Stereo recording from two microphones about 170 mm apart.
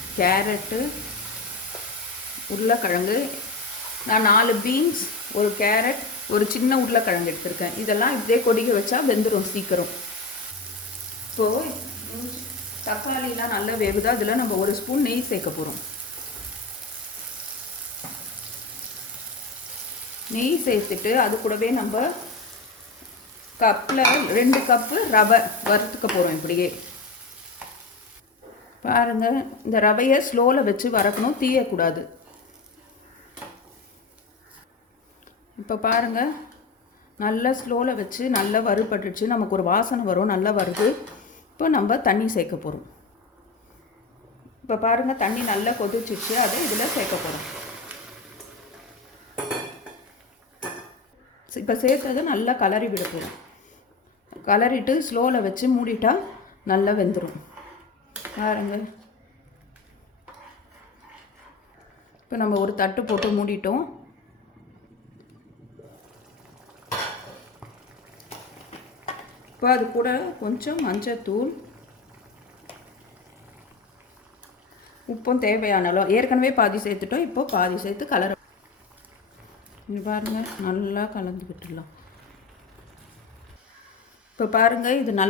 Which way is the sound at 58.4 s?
50° left (ahead or behind).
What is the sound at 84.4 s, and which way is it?
A woman's voice, 55° left (ahead or behind).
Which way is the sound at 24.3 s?
55° left (ahead or behind).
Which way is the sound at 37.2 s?
55° left (ahead or behind).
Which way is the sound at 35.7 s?
55° left (ahead or behind).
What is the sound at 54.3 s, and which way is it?
Speech, 50° left (ahead or behind).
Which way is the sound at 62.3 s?
55° left (ahead or behind).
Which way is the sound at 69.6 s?
60° left (ahead or behind).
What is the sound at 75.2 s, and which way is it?
A woman's voice, 60° left (ahead or behind).